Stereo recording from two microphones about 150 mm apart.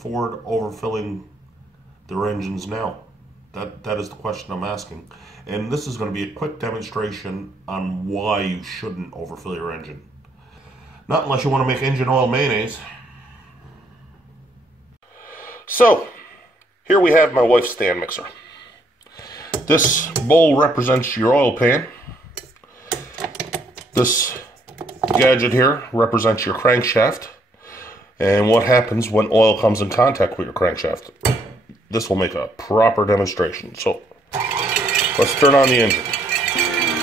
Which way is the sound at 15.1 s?
65° left (ahead or behind).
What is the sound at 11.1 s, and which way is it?
Speech, 5° right (ahead or behind).